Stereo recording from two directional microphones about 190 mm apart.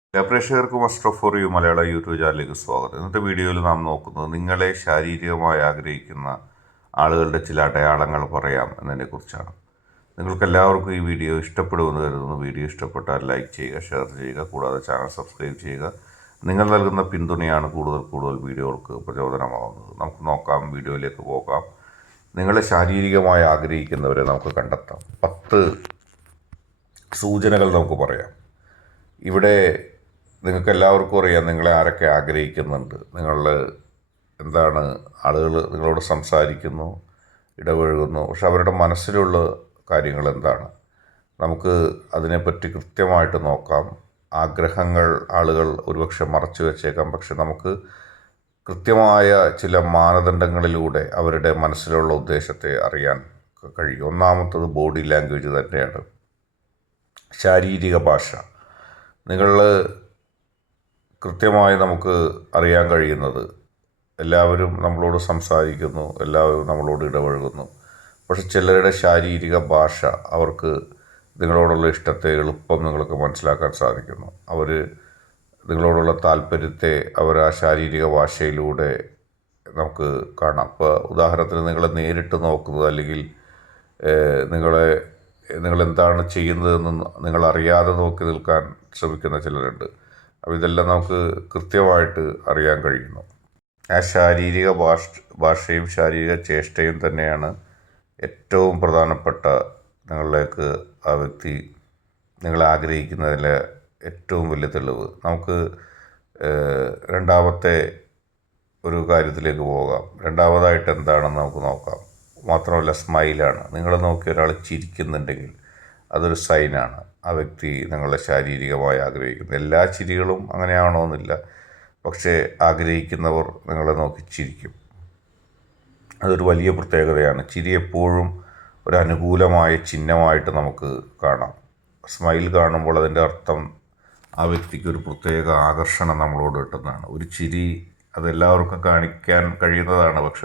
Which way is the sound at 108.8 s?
20° right (ahead or behind).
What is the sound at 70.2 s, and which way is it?
Speech, 25° right (ahead or behind).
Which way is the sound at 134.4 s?
40° right (ahead or behind).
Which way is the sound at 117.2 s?
20° right (ahead or behind).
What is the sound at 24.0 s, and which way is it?
Speech, 35° right (ahead or behind).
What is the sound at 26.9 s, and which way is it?
Speech, 30° right (ahead or behind).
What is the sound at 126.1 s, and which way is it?
Speech, 20° right (ahead or behind).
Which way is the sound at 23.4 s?
25° right (ahead or behind).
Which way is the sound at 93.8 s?
20° right (ahead or behind).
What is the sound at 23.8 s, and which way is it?
Speech, 15° right (ahead or behind).